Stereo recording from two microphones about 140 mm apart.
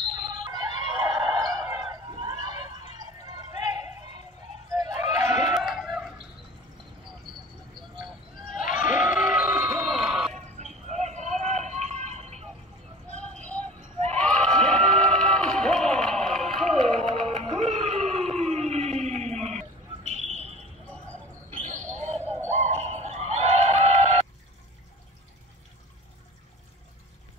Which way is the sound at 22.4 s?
55° right (ahead or behind).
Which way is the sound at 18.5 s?
50° right (ahead or behind).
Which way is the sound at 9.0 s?
5° right (ahead or behind).